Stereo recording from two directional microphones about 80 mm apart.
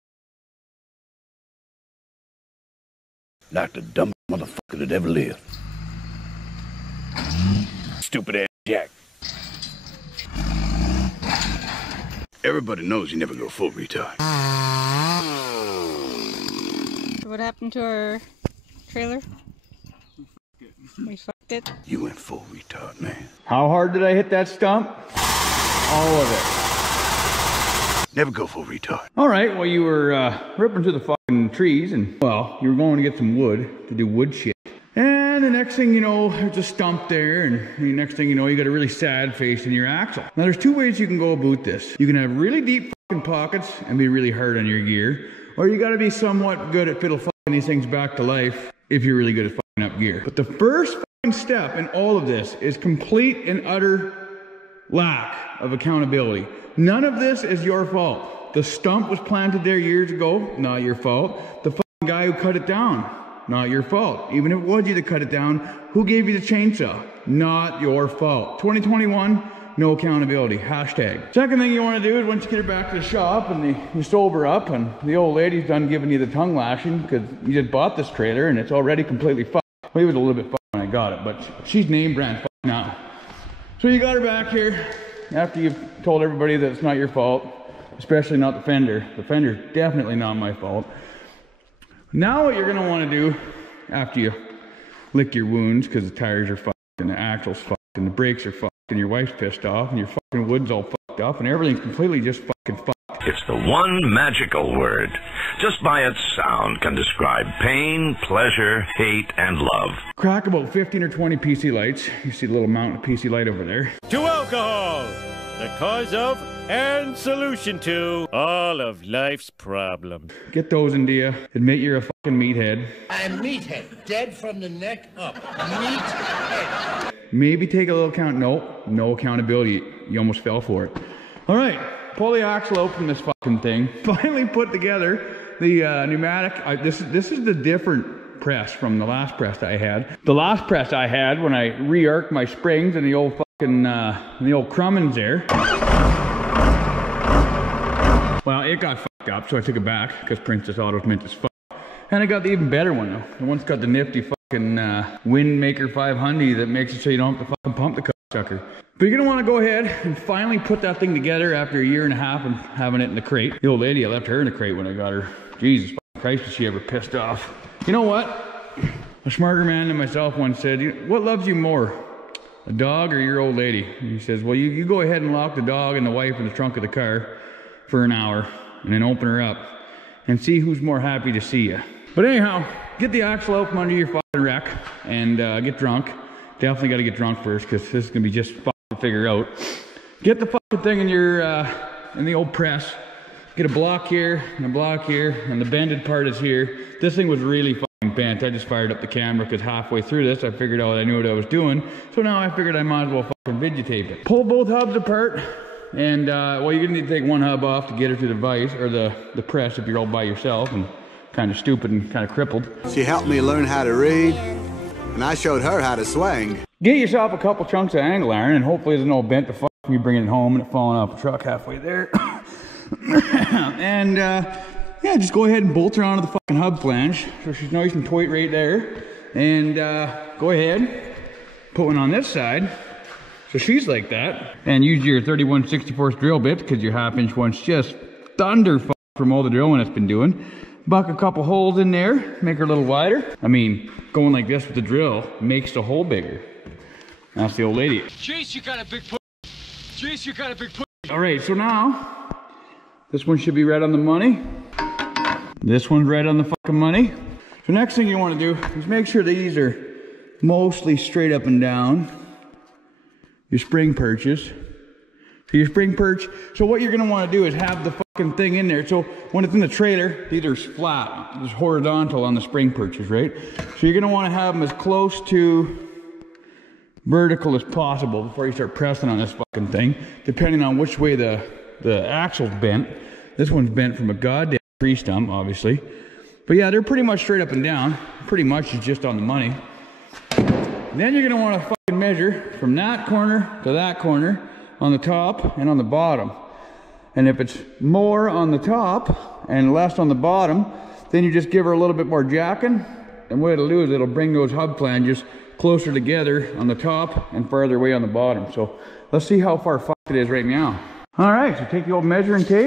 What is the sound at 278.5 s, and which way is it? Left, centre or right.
A man's voice, left.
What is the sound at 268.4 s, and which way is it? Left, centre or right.
A man's voice, left.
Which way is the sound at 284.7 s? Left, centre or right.
Left.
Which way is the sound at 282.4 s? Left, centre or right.
Left.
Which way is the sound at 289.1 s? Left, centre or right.
Left.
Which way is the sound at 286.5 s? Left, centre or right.
Left.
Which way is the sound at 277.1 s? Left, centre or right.
Left.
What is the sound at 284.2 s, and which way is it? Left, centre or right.
A man's voice, left.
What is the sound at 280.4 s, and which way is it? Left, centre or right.
A man's voice, left.